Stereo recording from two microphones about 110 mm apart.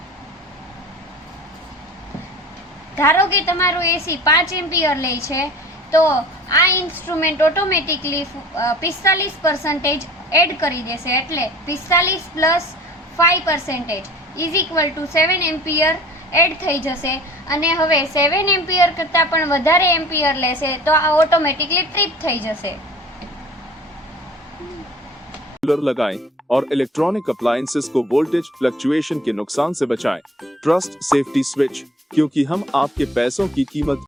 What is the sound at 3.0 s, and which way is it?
A woman's voice, 20° left (ahead or behind).